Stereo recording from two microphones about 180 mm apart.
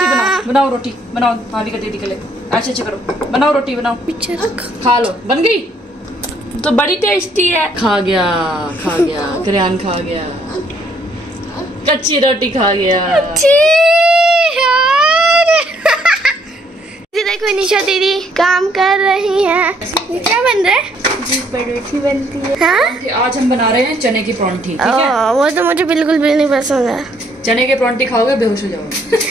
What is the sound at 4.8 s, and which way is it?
A woman's voice, 30° right (ahead or behind).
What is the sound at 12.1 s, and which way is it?
A woman's voice, 25° right (ahead or behind).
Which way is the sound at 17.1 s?
Centre (ahead or behind).